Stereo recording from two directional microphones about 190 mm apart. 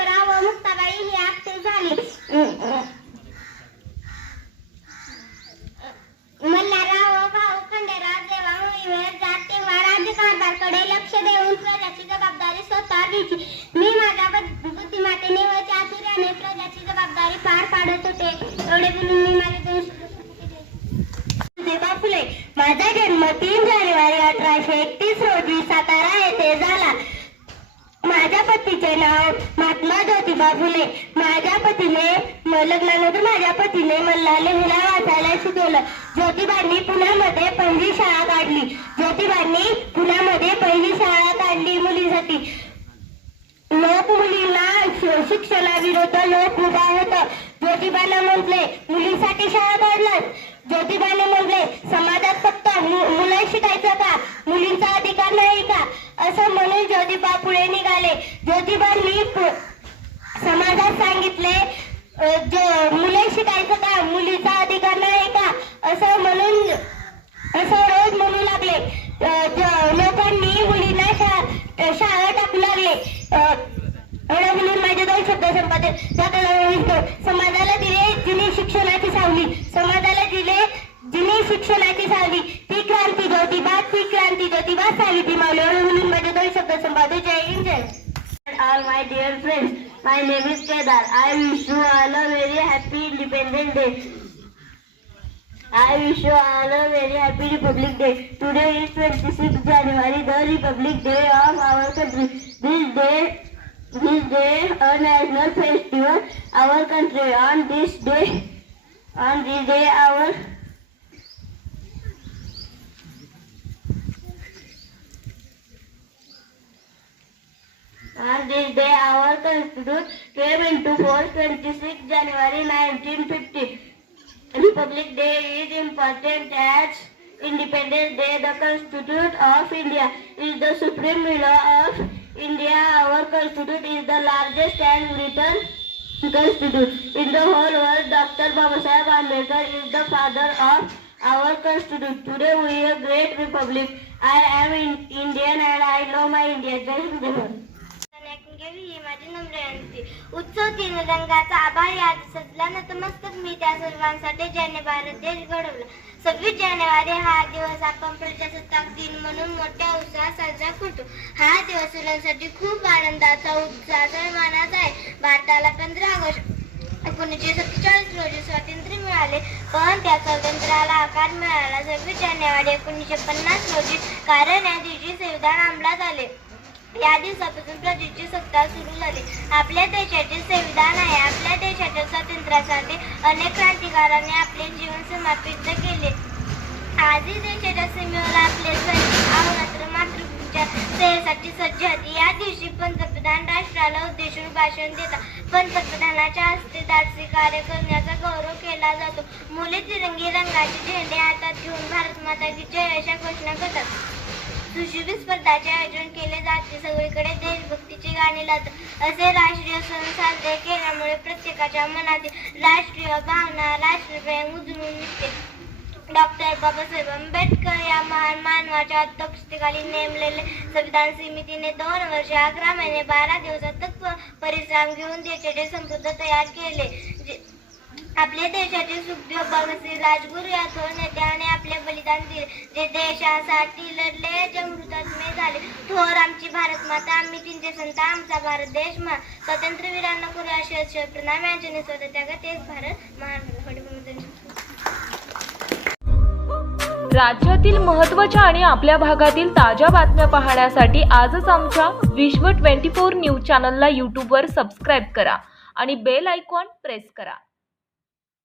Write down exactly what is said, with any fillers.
व मुक्ताबाई हे ऍक्टिव्ह झाले. मल्हारराव व भाऊ खंडेराव जेव्हा मोहिमेवर जात तेव्हा राज्यकारभाराकडे लक्ष देऊन प्रजाची जबाबदारी स्वतः घ्यायची. मी माझ्या बुद्धिमत्तेने व चातुर्याने प्रजाची जबाबदारी पार पाडत होते. एवढे बोलून मी माझे दोन ज्योतिबा फुले. माझा जन्म तीन जानेवारी अठराशे एकतीस रोजी सातारा येथे झाला. माझ्या पतीचे नाव महात्मा ज्योतिबा फुले. माझ्या पतीने लग्नानंतर माझ्या पतीने मला लिहायला वाचायला शिकवलं. ज्योतिबांनी पुण्यामध्ये पहिली शाळा काढली. ज्योतिबांनी पुण्यामध्ये पहिली शाळा काढली मुलींसाठी. लोक मुलींना शिक्षणाविरुद्ध लोक उभा होता. ज्योतिबांना म्हटले मुलींसाठी शाळा काढलात. ज्योतिबाने म्हटले समाजात फक्त मुलं शिकायचं का, मुलींचा अधिकार नाही का, असं म्हणून ज्योतिबा पुढे निघाले. ज्योतिबांनी समाजात सांगितले मुले शिकायचं का, मुलीचा अधिकार नाही का, असं म्हणून असं रोज म्हणू लागले. लोकांनी मुलींना शाळा टाकू लागले. म्हणून माझे दोन शब्द संपादन. समाजाला दिले जिने शिक्षणाची सावली. समाजाला दिले जिने शिक्षणाची सावली. ती क्रांती ज्योतिबा, ती क्रांती ज्योतिबा सावित्री मावले. म्हणून माझे दोन शब्द संपादन. जय हिंद, जय. All my dear friends, my name is Kedar. I wish you all a very happy Independence Day. I wish you all a very happy Republic Day. Today is twenty-sixth January, the Republic Day of our country. This day, this day, a national festival. Our country on this day, on this day, our On this day, our Constitution came into force. twenty-sixth January nineteen fifty. Republic Day is important as Independence Day. The Constitution of India is the supreme law of India. Our Constitution is the largest and written Constitution in the whole world. Doctor Babasaheb Ambedkar is the father of our Constitution. Today we are a great republic. I am in Indian and I love my India. Jai Hind. ही माझी नम्र विनंती. उत्सव तीन रंगाचा आभार आज सजला नतमस्तक मी त्या सर्वांसाठी ज्याने भारत देश घडवला. सव्वीस जानेवारी हा दिवस आपण प्रजासत्ताक दिन म्हणून मोठ्या उत्साहात साजरा करतो. हा दिवस सर्वांसाठी खूप आनंदाचा, उत्साह सन्मानाचा आहे. भारताला पंधरा ऑगस्ट एकोणीसशे सत्तेचाळीस रोजी स्वातंत्र्य मिळाले, पण त्या स्वातंत्र्याला आकार मिळाला सव्वीस जानेवारी एकोणीसशे पन्नास रोजी, कारण या दिवशी संविधान अंमलात आले. या दिवसापासून प्रजेची सत्ता सुरू झाली. आपल्या देशाचे संविधान आहे. आपल्या देशाच्या स्वातंत्र्यासाठी अनेक क्रांतिकारकांनी आपले जीवन समर्पित केले. आजही देशाच्या सीमेवर आपले सैनिक अहोरात्र मातृभूमीच्या सेवेसाठी सज्ज आहेत. या दिवशी पंतप्रधान राष्ट्राला उद्देशून भाषण देतात. पंतप्रधानाच्या हस्ते धाडसी कार्य करण्याचा गौरव केला जातो. मुले तिरंगी रंगाचे झेंडे हातात घेऊन भारत माता की जय अशा घोषणा करतात. सुशोभित स्पर्धांचे आयोजन केले जाते. सगळीकडे देशभक्तीची गाणी लावतात. असे राष्ट्रीय सण साजरे केल्यामुळे प्रत्येकाच्या मनातील राष्ट्रीय भावना, राष्ट्रप्रेम उजळून निघते. डॉक्टर बाबासाहेब आंबेडकर या महान मानवाच्या अध्यक्षतेखाली नेमलेले संविधान समितीने दोन वर्षे अकरा महिने बारा दिवस अथक परिश्रम घेऊन देशाचे संपूर्ण तयार केले. आपल्या देशाचे सुखदेव भगतसिंग राजगुरू या थोर नेत्याने आपले बलिदान दिले, जे देशासाठी लढले, जे मृतात्मे झाले. थोर आमची भारत माता, आम्ही तिचे संत, आमचा भारत देश महान. स्वातंत्र्यवीरांना करूया शत प्रणाम. यांचे स्वतःत्याग तेच भारत महान. राज्यातील महत्त्वाच्या आणि आपल्या भागातील ताज्या बातम्या पाहण्यासाठी आजच आमच्या विश्व ट्वेंटी फोर न्यूज चॅनलला यूट्यूबवर सबस्क्राईब करा आणि बेल आयकॉन प्रेस करा.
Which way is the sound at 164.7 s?
50° right (ahead or behind).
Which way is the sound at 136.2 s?
55° right (ahead or behind).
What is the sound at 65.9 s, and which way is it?
Speech, 50° right (ahead or behind).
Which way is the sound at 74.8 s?
50° right (ahead or behind).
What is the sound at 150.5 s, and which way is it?
Speech, centre (ahead or behind).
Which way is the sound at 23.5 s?
50° right (ahead or behind).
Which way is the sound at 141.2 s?
55° right (ahead or behind).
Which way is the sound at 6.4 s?
65° right (ahead or behind).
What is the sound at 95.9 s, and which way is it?
Speech, 50° right (ahead or behind).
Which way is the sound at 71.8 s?
50° right (ahead or behind).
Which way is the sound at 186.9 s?
Centre (ahead or behind).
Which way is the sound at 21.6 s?
50° right (ahead or behind).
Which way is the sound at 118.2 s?
55° right (ahead or behind).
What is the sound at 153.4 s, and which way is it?
Speech, centre (ahead or behind).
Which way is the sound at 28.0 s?
55° right (ahead or behind).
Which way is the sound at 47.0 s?
50° right (ahead or behind).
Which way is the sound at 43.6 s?
55° right (ahead or behind).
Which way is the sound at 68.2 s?
50° right (ahead or behind).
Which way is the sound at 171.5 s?
5° right (ahead or behind).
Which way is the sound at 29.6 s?
55° right (ahead or behind).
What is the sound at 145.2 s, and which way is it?
Speech, 60° right (ahead or behind).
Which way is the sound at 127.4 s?
60° right (ahead or behind).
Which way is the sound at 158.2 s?
60° right (ahead or behind).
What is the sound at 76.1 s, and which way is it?
A man's voice, 50° right (ahead or behind).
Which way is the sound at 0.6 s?
60° right (ahead or behind).